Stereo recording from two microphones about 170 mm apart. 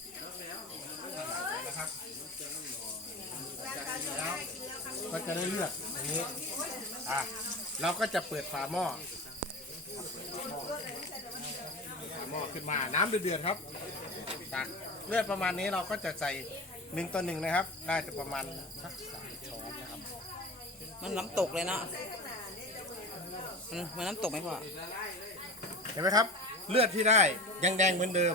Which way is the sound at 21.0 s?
5° right (ahead or behind).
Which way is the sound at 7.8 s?
Centre (ahead or behind).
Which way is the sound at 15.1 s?
5° left (ahead or behind).